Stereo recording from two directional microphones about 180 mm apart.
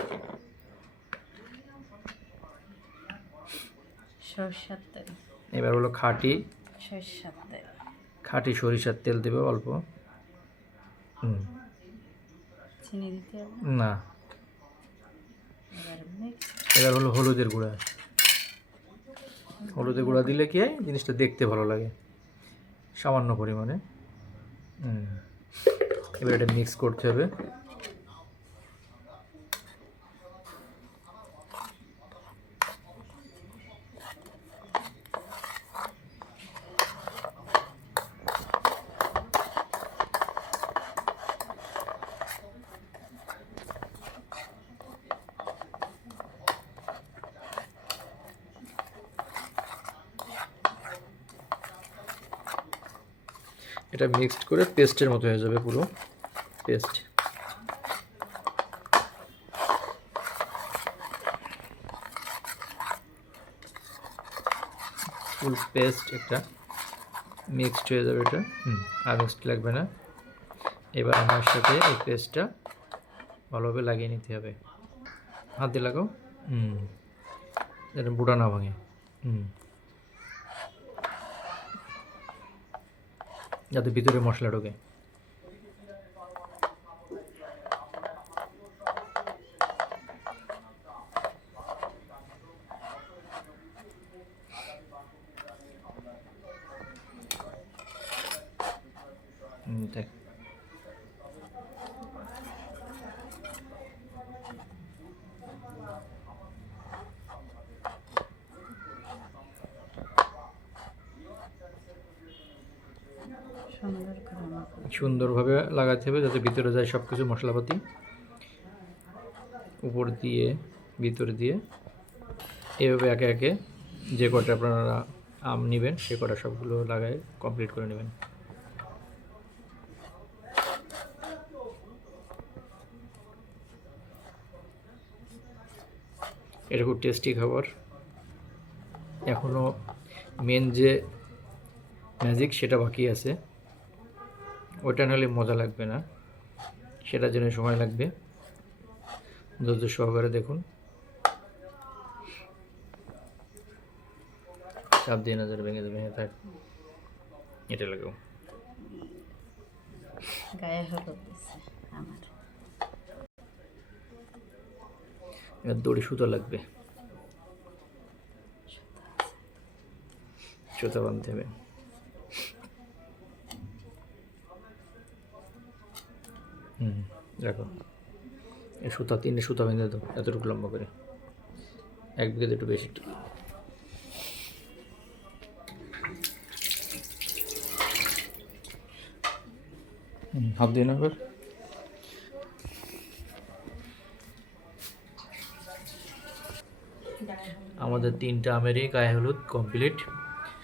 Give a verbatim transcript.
সরষের তেল, এবার হলো খাঁটি সরষের তেল, খাঁটি সরিষার তেল দেবে অল্প। হুম, চিনি দিতে হবে না। এবার হলো হলুদের গুঁড়া, হলুদের গুঁড়া দিলে কি হয় জিনিসটা দেখতে ভালো লাগে, সামান্য পরিমাণে। হুম, এবার এটা মিক্স করতে হবে। এটা মিক্সড করে পেস্টের মতো হয়ে যাবে, পুরো পেস্ট। ফুল পেস্ট একটা মিক্সড হয়ে যাবে এটা। হুম, আর মিক্সড লাগবে না। এবার আমার সাথে এই পেস্টটা ভালোভাবে লাগিয়ে নিতে হবে। হাত দিয়ে লাগাও। হুম, এটা বুড়া না ভাঙে। হুম, যাতে ভিতরে মশলা ঢোকে। দেখ সুন্দরভাবে লাগাতে হবে যাতে ভিতরে যায় সব কিছু মশলাপাতি, উপর দিয়ে ভিতরে দিয়ে। এভাবে একে একে যে কটা আপনারা আম নেবেন সে কটা সবগুলো লাগায় কমপ্লিট করে নেবেন। এটা খুব টেস্টি খাবার। এখনও মেন যে ম্যাজিক সেটা বাকি আছে, ওটা নাহলে মজা লাগবে না, সেটার জন্য সময় লাগবে। ধৈর্য সহকারে দেখুন। চাপ দিয়ে নজর ভেঙে দেবে। হ্যাঁ, থাক, এটা লাগাও। গায়ে হলুদ দিছে আমার, এর দড়ি সুতো লাগবে, সুতো বাঁধতে হবে। হুম, দেখো এই সুতা তিনটে সুতা বেঁধে দাও এতটুকু লম্বা করে, এক বিঘাতে একটু বেশি। হাত দিয়ে না এবার। আমাদের তিনটা আমেরই গায়ে হলুদ কমপ্লিট।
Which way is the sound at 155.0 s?
20° left (ahead or behind).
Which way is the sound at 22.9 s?
15° left (ahead or behind).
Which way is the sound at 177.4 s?
20° left (ahead or behind).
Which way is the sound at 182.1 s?
25° left (ahead or behind).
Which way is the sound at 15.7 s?
15° left (ahead or behind).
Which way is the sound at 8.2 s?
10° left (ahead or behind).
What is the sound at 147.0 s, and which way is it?
Speech, 10° left (ahead or behind).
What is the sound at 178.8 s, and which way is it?
Speech, 20° left (ahead or behind).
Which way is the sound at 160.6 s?
30° left (ahead or behind).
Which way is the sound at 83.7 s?
10° left (ahead or behind).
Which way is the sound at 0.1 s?
25° left (ahead or behind).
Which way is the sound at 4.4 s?
25° left (ahead or behind).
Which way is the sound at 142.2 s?
10° left (ahead or behind).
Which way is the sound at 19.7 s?
15° left (ahead or behind).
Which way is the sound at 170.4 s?
10° left (ahead or behind).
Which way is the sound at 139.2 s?
10° left (ahead or behind).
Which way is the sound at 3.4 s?
15° left (ahead or behind).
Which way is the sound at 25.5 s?
20° left (ahead or behind).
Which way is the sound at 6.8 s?
35° left (ahead or behind).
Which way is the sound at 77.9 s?
10° left (ahead or behind).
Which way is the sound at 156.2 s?
20° left (ahead or behind).